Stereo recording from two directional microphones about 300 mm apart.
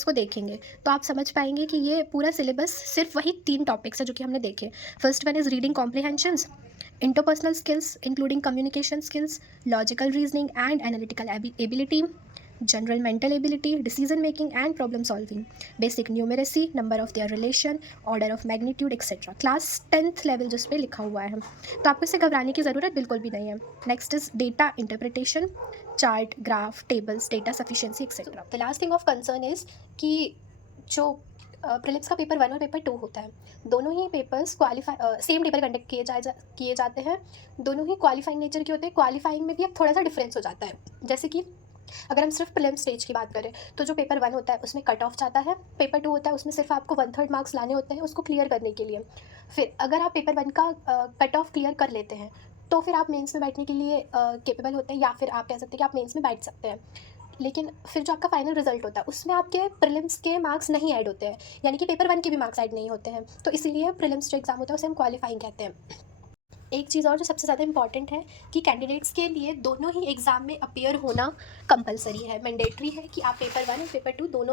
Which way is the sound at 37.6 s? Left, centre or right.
Centre.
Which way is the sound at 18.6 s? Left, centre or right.
Centre.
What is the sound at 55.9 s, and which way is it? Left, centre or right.
A woman's voice, centre.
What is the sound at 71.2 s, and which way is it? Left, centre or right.
A woman's voice, centre.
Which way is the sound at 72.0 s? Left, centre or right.
Centre.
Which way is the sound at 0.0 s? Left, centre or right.
Centre.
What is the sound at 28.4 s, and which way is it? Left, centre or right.
A woman's voice, centre.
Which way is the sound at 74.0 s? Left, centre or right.
Centre.